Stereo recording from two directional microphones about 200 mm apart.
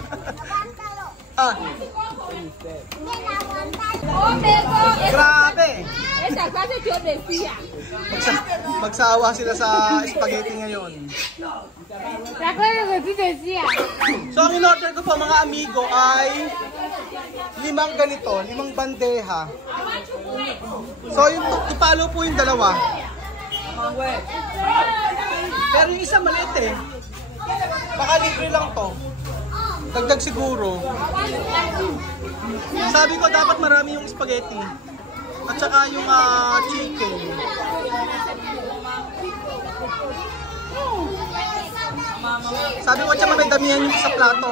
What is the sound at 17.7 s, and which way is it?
A man's voice, 20° right (ahead or behind).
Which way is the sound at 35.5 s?
25° right (ahead or behind).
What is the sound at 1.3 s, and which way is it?
Chatter, 15° right (ahead or behind).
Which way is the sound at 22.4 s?
25° right (ahead or behind).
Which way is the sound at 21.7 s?
30° right (ahead or behind).